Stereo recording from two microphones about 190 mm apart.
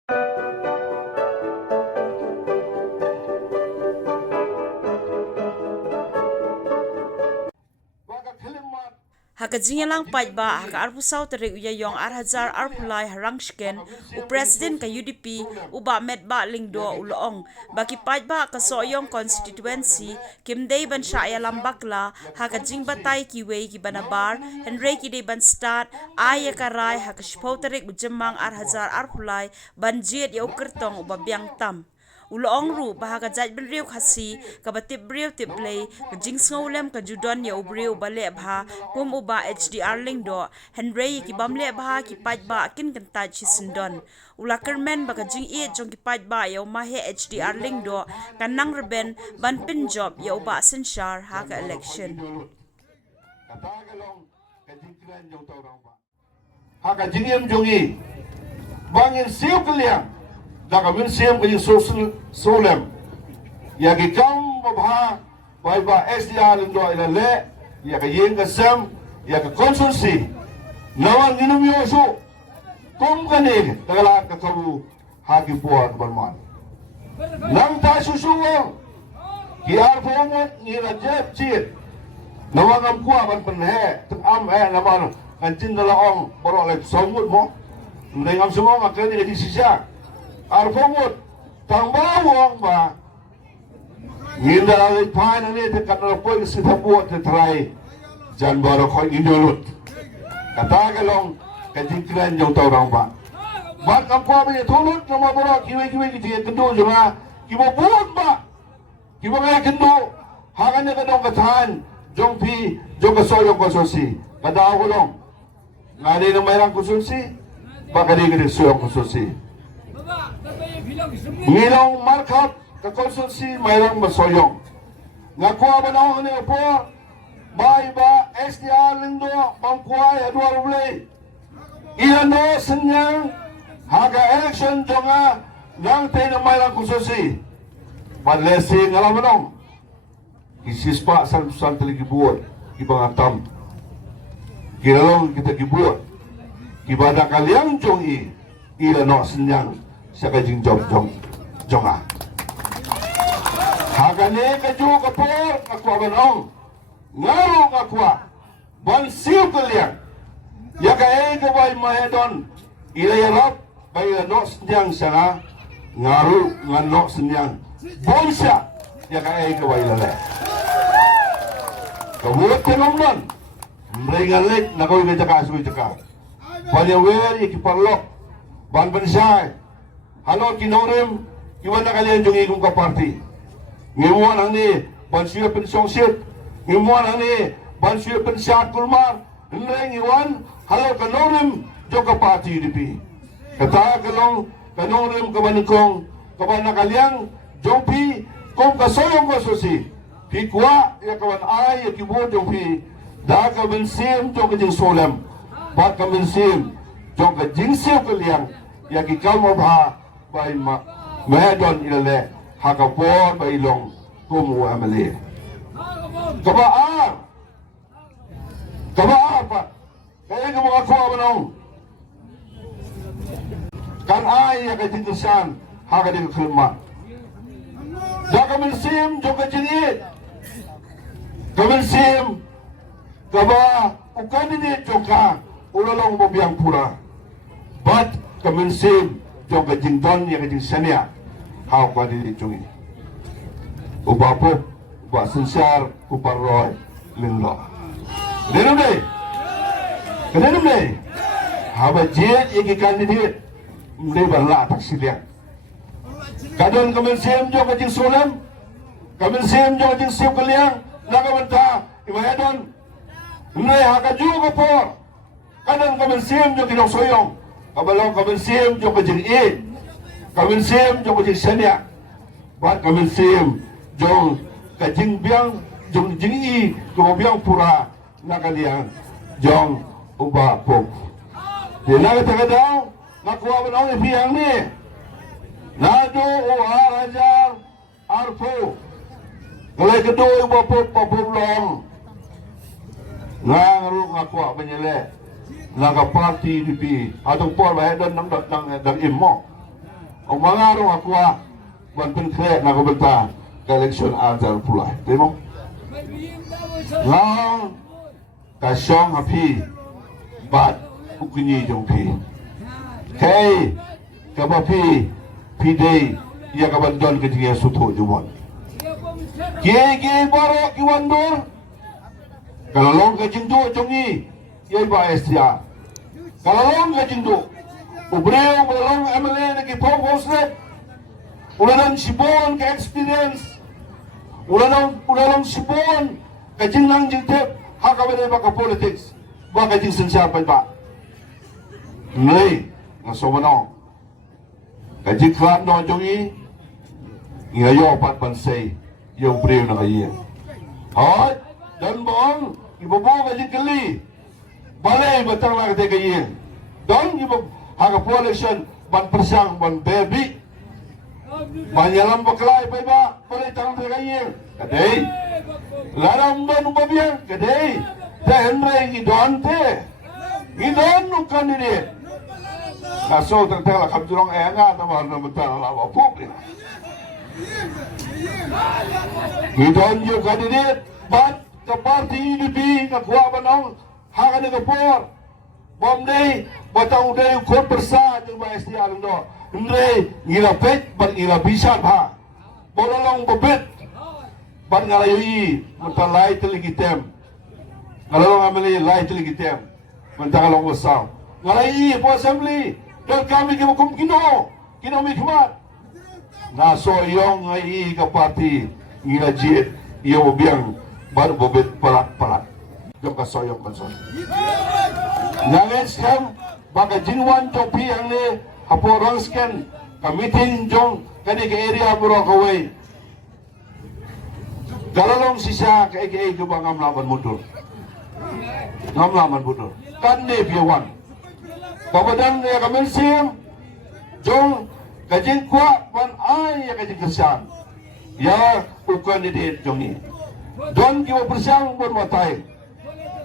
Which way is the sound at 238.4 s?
35° left (ahead or behind).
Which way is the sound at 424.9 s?
35° left (ahead or behind).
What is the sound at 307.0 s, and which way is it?
A man's voice, 35° left (ahead or behind).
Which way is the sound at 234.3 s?
35° left (ahead or behind).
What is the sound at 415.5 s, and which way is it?
A man's voice, 30° left (ahead or behind).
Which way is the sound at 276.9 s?
35° left (ahead or behind).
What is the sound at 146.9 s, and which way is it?
Speech, 35° left (ahead or behind).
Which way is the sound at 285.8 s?
35° left (ahead or behind).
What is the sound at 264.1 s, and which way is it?
Speech, 35° left (ahead or behind).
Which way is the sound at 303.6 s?
30° left (ahead or behind).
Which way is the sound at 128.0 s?
35° left (ahead or behind).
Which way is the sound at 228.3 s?
35° left (ahead or behind).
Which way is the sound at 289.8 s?
35° left (ahead or behind).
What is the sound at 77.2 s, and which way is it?
A man's voice, 60° left (ahead or behind).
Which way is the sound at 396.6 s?
35° left (ahead or behind).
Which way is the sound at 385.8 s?
35° left (ahead or behind).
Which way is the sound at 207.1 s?
35° left (ahead or behind).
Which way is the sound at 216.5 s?
30° left (ahead or behind).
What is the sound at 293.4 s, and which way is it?
Speech, 35° left (ahead or behind).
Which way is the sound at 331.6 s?
35° left (ahead or behind).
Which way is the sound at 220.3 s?
35° left (ahead or behind).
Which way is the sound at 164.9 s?
35° left (ahead or behind).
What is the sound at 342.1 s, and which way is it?
Speech, 35° left (ahead or behind).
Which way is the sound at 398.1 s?
35° left (ahead or behind).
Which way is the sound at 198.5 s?
30° left (ahead or behind).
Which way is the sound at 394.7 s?
35° left (ahead or behind).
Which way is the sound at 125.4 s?
35° left (ahead or behind).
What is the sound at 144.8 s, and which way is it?
Speech, 35° left (ahead or behind).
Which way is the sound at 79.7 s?
35° left (ahead or behind).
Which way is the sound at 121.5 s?
35° left (ahead or behind).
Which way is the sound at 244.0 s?
35° left (ahead or behind).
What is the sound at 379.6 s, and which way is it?
A man's voice, 35° left (ahead or behind).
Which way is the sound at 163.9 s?
35° left (ahead or behind).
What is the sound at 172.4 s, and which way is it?
A man's voice, 35° left (ahead or behind).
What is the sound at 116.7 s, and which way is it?
Speech, 30° left (ahead or behind).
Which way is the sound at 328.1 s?
35° left (ahead or behind).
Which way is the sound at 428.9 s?
30° left (ahead or behind).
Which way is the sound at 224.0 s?
30° left (ahead or behind).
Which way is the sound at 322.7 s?
35° left (ahead or behind).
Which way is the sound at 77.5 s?
35° left (ahead or behind).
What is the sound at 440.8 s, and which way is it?
A man's voice, 30° left (ahead or behind).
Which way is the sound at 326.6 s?
35° left (ahead or behind).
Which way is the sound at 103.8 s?
30° left (ahead or behind).